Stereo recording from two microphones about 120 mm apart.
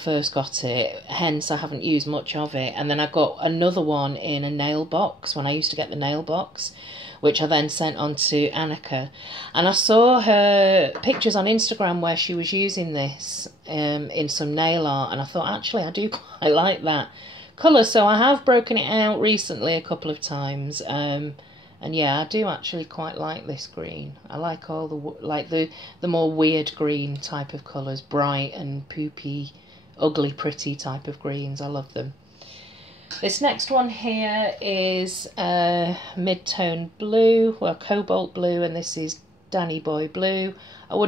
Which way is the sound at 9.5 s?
45° right (ahead or behind).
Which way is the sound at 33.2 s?
75° right (ahead or behind).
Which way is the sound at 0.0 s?
40° right (ahead or behind).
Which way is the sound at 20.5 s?
45° right (ahead or behind).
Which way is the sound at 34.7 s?
50° right (ahead or behind).